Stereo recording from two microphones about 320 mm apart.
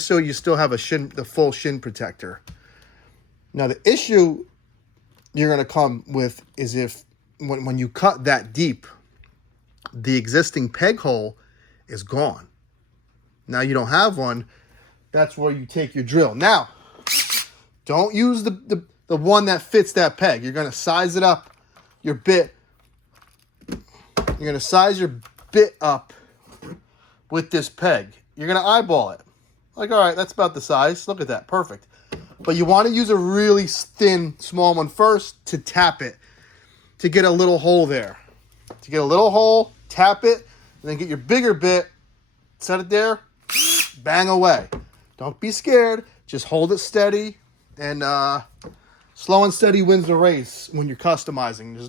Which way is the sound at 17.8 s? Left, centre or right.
Centre.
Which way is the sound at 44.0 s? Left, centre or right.
Centre.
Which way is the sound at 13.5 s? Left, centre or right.
Centre.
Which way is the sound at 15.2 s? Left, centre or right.
Right.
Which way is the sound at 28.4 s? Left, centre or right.
Centre.